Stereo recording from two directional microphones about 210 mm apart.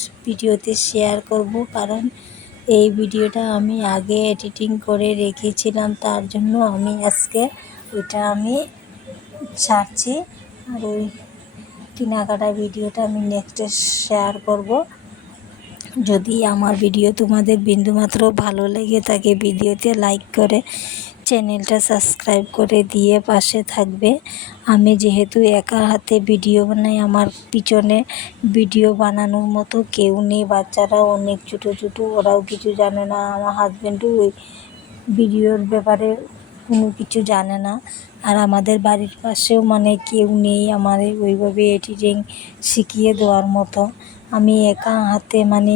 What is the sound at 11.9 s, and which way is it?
A woman's voice, 20° left (ahead or behind).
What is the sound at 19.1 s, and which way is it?
A woman's voice, 55° left (ahead or behind).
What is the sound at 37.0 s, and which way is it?
Speech, 35° left (ahead or behind).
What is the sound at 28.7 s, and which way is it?
Speech, 45° left (ahead or behind).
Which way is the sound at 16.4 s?
40° left (ahead or behind).